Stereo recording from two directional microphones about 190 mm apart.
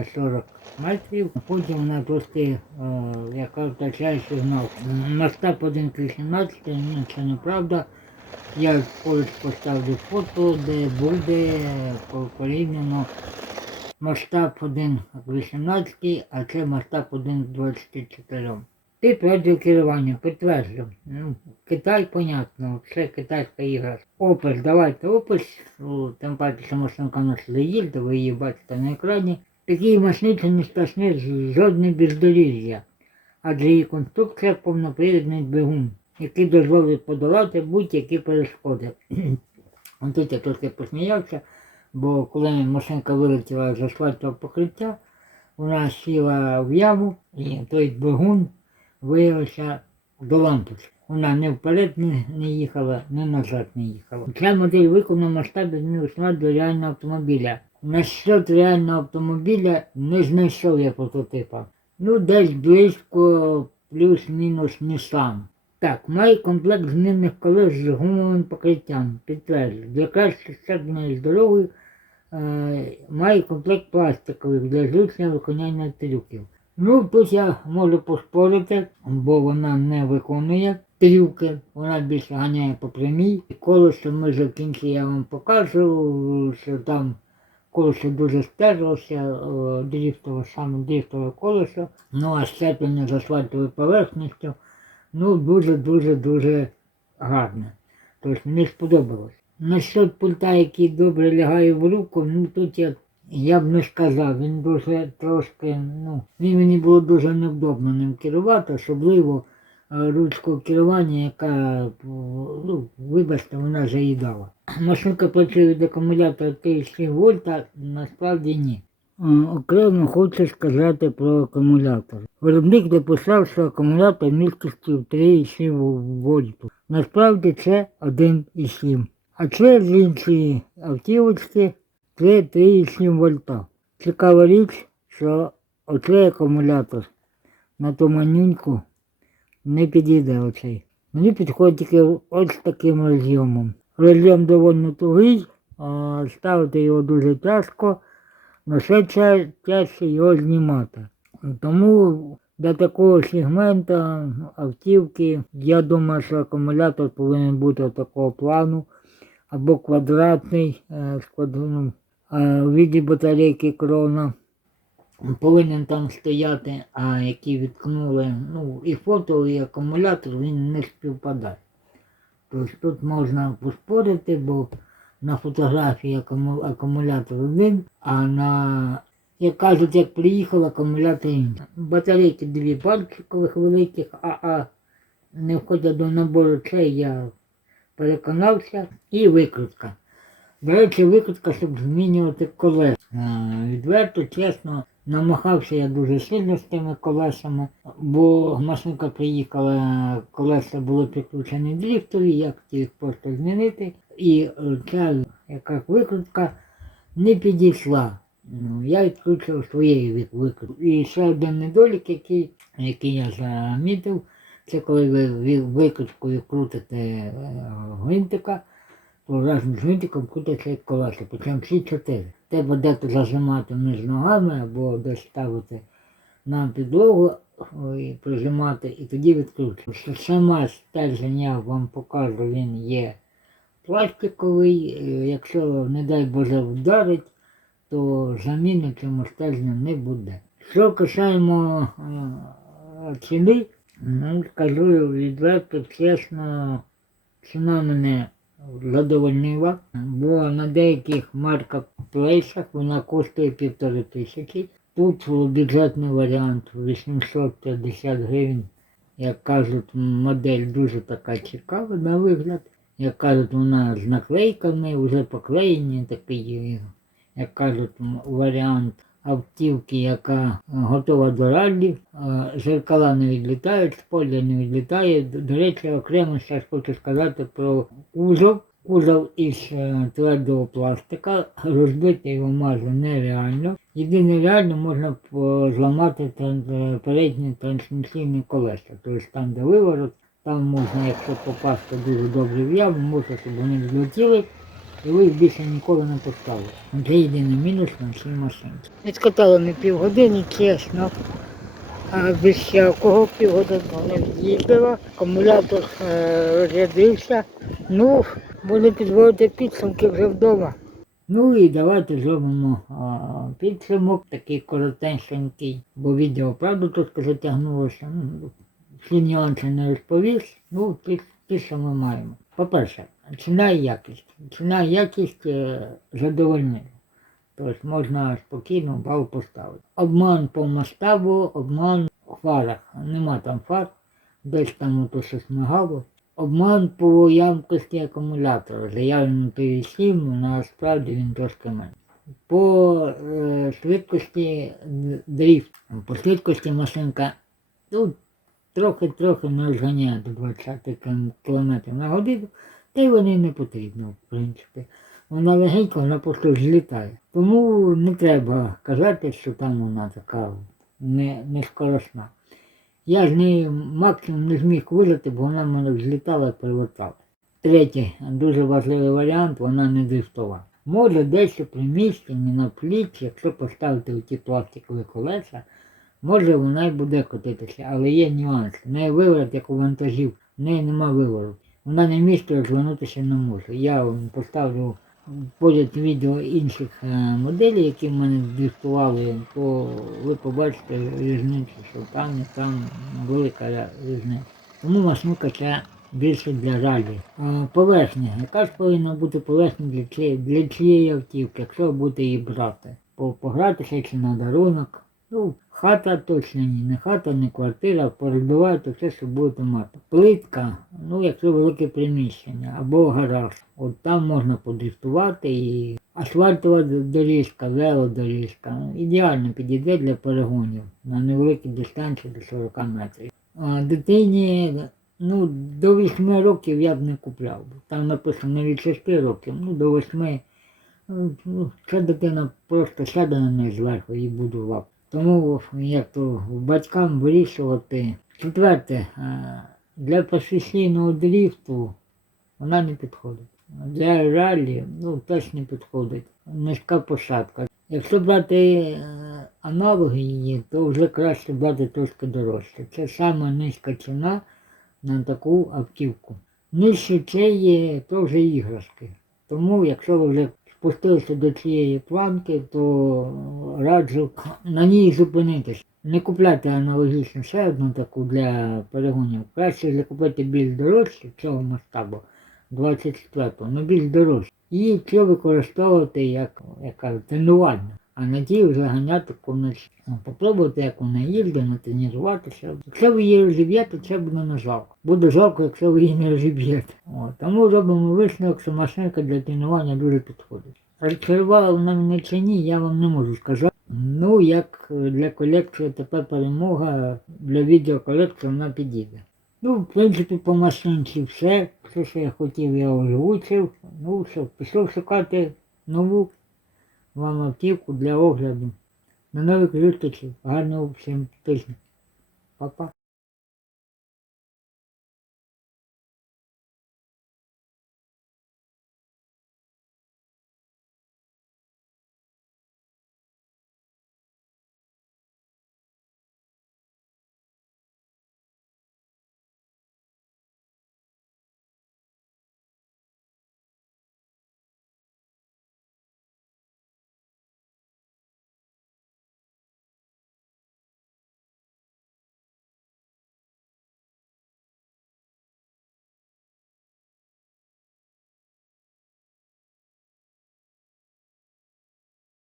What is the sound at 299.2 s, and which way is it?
Speech, centre (ahead or behind).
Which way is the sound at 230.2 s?
40° right (ahead or behind).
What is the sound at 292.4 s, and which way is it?
Speech, 40° right (ahead or behind).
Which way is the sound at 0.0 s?
40° right (ahead or behind).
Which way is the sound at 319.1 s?
40° right (ahead or behind).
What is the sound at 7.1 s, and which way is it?
Speech, 40° right (ahead or behind).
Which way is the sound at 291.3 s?
10° right (ahead or behind).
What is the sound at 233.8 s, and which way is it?
Speech, 45° right (ahead or behind).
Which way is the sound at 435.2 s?
40° right (ahead or behind).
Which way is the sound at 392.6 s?
40° right (ahead or behind).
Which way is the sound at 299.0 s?
Centre (ahead or behind).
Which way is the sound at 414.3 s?
40° right (ahead or behind).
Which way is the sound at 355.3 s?
35° right (ahead or behind).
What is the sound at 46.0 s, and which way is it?
Speech, 40° right (ahead or behind).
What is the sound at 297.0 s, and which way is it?
Speech, 40° right (ahead or behind).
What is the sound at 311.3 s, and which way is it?
Speech, 40° right (ahead or behind).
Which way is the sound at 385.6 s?
40° right (ahead or behind).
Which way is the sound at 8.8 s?
15° right (ahead or behind).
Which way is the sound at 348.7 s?
35° right (ahead or behind).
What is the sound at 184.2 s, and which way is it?
Speech, 45° right (ahead or behind).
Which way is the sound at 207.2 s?
40° right (ahead or behind).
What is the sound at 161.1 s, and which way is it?
Speech, 10° right (ahead or behind).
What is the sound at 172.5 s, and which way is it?
Speech, 45° right (ahead or behind).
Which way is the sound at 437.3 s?
40° right (ahead or behind).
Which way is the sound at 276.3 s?
35° right (ahead or behind).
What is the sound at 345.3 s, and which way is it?
Speech, 35° right (ahead or behind).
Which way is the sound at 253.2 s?
35° right (ahead or behind).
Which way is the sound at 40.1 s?
40° right (ahead or behind).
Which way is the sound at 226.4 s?
40° right (ahead or behind).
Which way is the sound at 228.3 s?
40° right (ahead or behind).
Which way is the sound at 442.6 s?
40° right (ahead or behind).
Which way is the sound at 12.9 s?
10° right (ahead or behind).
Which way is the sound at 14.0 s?
40° right (ahead or behind).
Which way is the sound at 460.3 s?
35° right (ahead or behind).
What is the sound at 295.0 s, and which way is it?
Speech, 10° right (ahead or behind).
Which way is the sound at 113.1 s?
45° right (ahead or behind).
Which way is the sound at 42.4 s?
35° right (ahead or behind).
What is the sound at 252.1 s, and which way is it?
Speech, 35° right (ahead or behind).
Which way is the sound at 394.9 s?
35° right (ahead or behind).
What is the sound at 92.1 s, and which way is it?
Speech, 40° right (ahead or behind).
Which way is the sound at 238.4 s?
35° right (ahead or behind).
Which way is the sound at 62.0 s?
40° right (ahead or behind).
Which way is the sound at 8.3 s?
15° right (ahead or behind).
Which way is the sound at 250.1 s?
55° right (ahead or behind).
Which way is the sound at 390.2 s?
35° right (ahead or behind).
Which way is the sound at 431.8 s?
40° right (ahead or behind).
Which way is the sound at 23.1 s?
45° right (ahead or behind).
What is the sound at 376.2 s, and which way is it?
Speech, 40° right (ahead or behind).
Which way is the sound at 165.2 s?
40° right (ahead or behind).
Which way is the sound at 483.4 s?
35° right (ahead or behind).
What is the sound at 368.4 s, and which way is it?
Speech, 35° right (ahead or behind).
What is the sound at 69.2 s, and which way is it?
Speech, 45° right (ahead or behind).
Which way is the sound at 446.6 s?
40° right (ahead or behind).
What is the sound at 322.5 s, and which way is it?
Speech, 40° right (ahead or behind).